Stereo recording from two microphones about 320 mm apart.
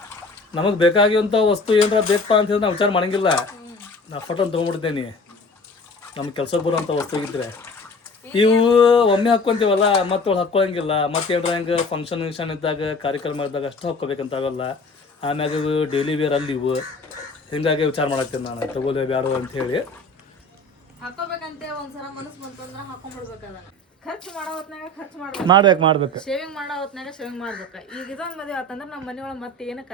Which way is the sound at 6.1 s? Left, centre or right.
Centre.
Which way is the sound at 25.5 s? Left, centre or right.
Centre.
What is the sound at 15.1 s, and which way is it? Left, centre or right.
Speech, centre.